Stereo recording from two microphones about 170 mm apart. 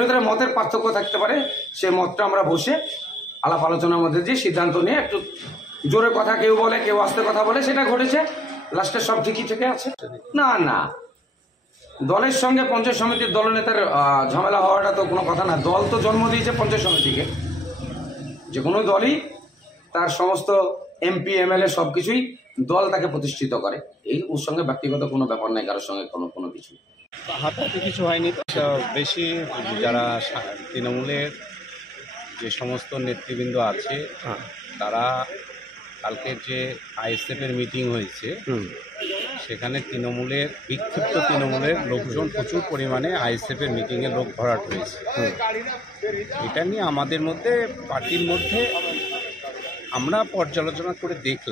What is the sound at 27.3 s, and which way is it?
Speech, centre (ahead or behind).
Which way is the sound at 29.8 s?
Centre (ahead or behind).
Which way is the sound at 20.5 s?
Centre (ahead or behind).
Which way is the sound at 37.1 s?
Centre (ahead or behind).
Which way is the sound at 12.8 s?
Centre (ahead or behind).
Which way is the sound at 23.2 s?
Centre (ahead or behind).